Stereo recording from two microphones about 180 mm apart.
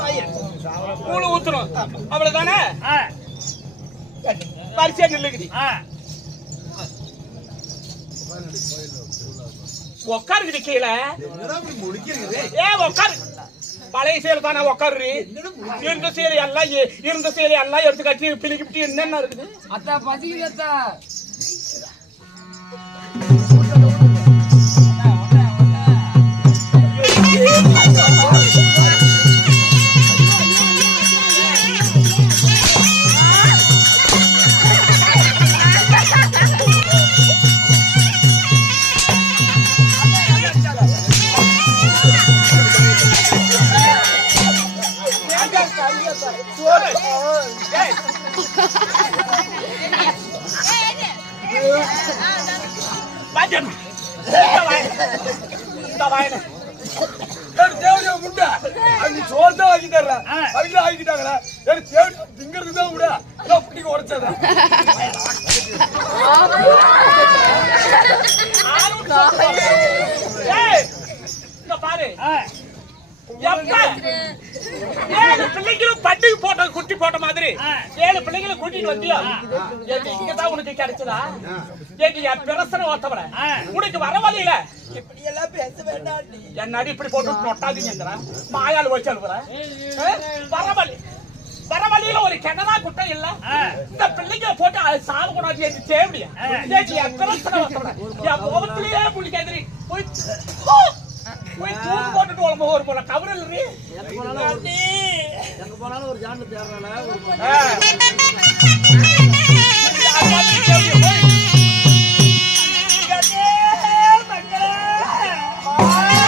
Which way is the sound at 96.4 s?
10° right (ahead or behind).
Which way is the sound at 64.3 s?
50° right (ahead or behind).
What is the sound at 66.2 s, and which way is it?
Speech, 60° left (ahead or behind).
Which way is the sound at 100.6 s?
25° right (ahead or behind).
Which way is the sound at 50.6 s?
60° left (ahead or behind).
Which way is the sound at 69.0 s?
60° left (ahead or behind).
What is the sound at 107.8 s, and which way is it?
Vehicle, 15° right (ahead or behind).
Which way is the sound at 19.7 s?
30° right (ahead or behind).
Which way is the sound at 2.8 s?
10° right (ahead or behind).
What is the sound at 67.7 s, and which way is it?
Chatter, 60° left (ahead or behind).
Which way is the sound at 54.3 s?
10° right (ahead or behind).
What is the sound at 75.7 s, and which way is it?
Speech, 5° right (ahead or behind).